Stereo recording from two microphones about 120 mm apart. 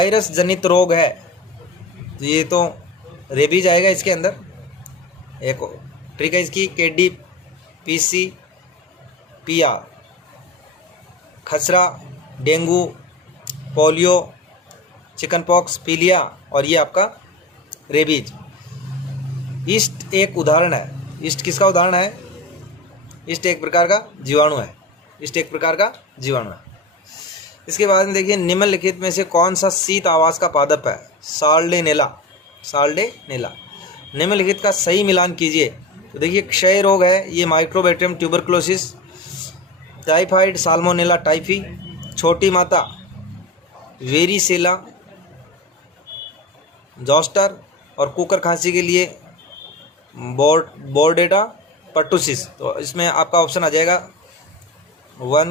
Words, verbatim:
Virus जनित रोग है तो ये तो रेबीज आएगा इसके अंदर। एक ट्रिक है इसकी के डी पी सी पिया, खसरा, डेंगू, पोलियो, चिकन पॉक्स, पीलिया और ये आपका रेबीज। ईस्ट एक उदाहरण है। ईस्ट किसका उदाहरण है? ईस्ट एक प्रकार का जीवाणु है। ईस्ट एक प्रकार का जीवाणु है। इसके बाद में देखिए निम्नलिखित में से कौन सा शीत आवास का पादप है? साल्डेनेला। साल्डेनेला। निम्नलिखित का सही मिलान कीजिए। तो देखिए क्षय रोग है, ये mycobacterium tuberculosis, typhoid salmonella typhi, छोटी माता वेरिसेला जोस्टर और कुकर खांसी के लिए बोर्ड बोर्डेटा पर्टुसिस। तो इसमें आपका ऑप्शन आ जाएगा वन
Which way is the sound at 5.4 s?
40° left (ahead or behind).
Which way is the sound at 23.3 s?
40° left (ahead or behind).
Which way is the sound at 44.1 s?
35° left (ahead or behind).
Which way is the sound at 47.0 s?
35° left (ahead or behind).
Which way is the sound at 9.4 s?
45° left (ahead or behind).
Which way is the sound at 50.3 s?
35° left (ahead or behind).